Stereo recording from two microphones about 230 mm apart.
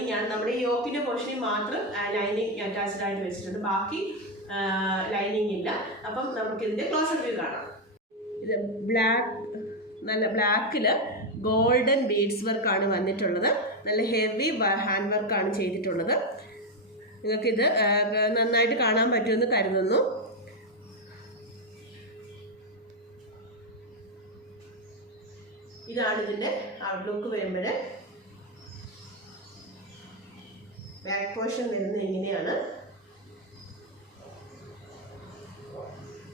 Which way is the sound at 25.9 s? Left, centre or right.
Centre.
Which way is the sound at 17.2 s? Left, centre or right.
Left.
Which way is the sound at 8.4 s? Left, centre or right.
Left.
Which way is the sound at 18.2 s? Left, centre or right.
Left.